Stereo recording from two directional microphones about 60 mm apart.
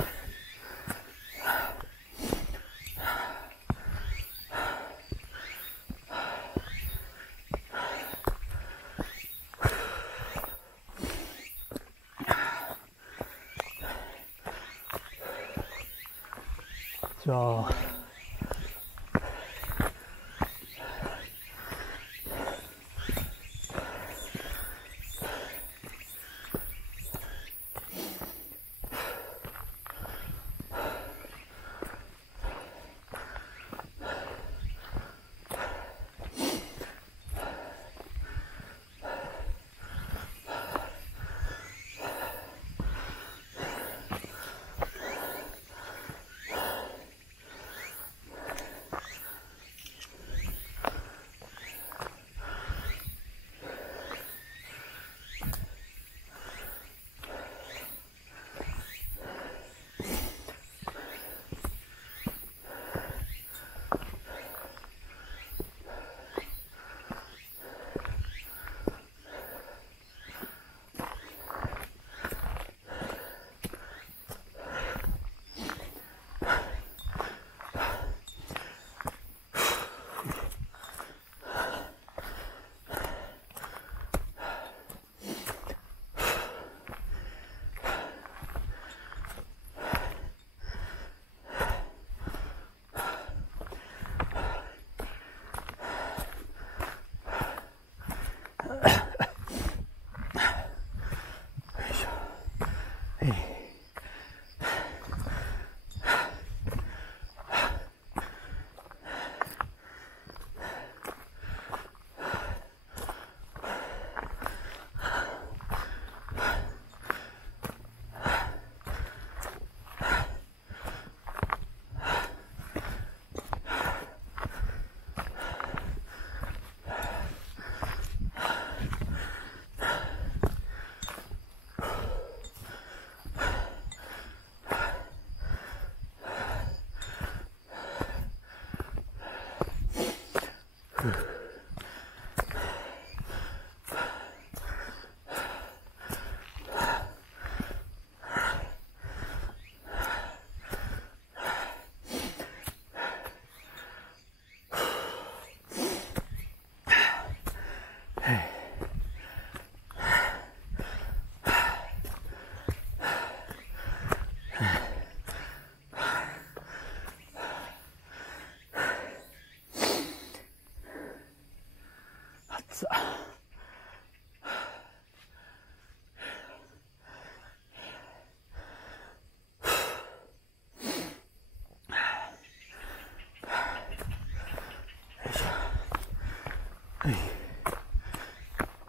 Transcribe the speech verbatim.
자,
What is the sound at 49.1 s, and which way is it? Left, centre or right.
Whispering, left.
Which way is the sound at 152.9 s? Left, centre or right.
Left.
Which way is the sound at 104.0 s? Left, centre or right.
Left.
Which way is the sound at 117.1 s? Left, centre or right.
Left.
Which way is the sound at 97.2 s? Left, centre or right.
Left.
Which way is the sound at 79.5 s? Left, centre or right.
Left.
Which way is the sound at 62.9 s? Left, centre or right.
Left.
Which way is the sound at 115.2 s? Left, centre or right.
Left.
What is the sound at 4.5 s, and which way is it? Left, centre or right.
Dog, left.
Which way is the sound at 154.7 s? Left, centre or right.
Left.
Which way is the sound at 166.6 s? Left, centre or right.
Left.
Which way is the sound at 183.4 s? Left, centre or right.
Left.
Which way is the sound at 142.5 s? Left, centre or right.
Left.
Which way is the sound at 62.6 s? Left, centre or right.
Left.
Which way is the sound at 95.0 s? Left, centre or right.
Left.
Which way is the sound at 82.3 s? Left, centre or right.
Left.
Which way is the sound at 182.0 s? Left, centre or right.
Left.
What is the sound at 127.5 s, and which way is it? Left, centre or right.
Walk, left.